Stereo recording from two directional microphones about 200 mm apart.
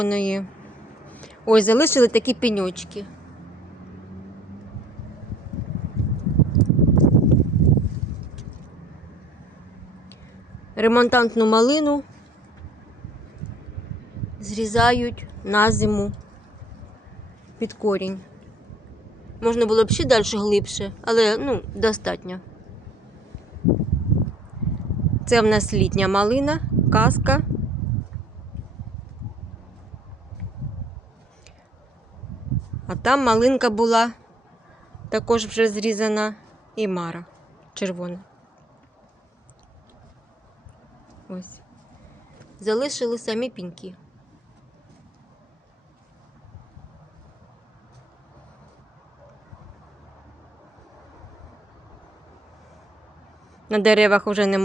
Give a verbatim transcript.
Ось, залишили такі пеньочки. Ремонтантну малину зрізають на зиму під корінь. Можна було б ще далі глибше, але ну, достатньо. Це в нас літня малина, казка. А там малинка була також вже зрізана і мара червона. Ось. Залишили самі піньки. На деревах вже немає.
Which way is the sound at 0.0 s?
5° left (ahead or behind).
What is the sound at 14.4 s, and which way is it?
Speech, centre (ahead or behind).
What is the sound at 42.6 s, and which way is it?
A woman's voice, centre (ahead or behind).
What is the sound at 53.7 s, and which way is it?
A woman's voice, 5° right (ahead or behind).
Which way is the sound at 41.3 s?
10° left (ahead or behind).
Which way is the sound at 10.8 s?
10° left (ahead or behind).